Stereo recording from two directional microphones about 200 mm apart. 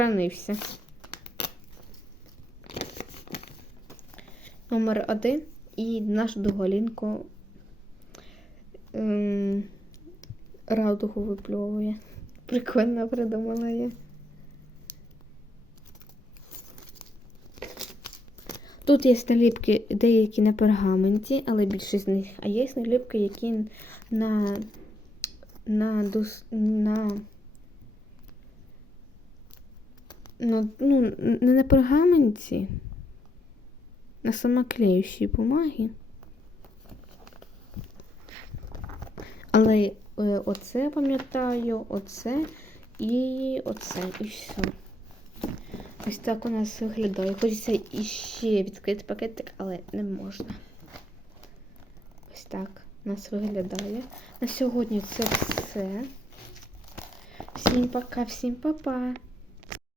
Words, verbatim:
Сохранився. Номер один. І наш Дугалінко ем, радугу випльовує. Прикольно придумала я. Тут є наліпки деякі на пергаменті, але більшість з них. А є наліпки, які на, на, дос, на, на ну, не на пергаменті, на самоклеючій бумагі. Але оце, пам'ятаю, оце і оце, і все. Ось так у нас виглядає. Хочеться іще відкрити пакетик, але не можна. Ось так у нас виглядає. На сьогодні це все. Всім пока, всім па-па.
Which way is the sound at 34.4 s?
50° left (ahead or behind).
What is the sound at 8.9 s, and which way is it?
A woman's voice, 5° left (ahead or behind).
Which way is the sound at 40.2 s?
20° left (ahead or behind).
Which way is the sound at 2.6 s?
30° left (ahead or behind).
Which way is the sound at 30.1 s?
20° left (ahead or behind).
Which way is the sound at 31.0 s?
50° left (ahead or behind).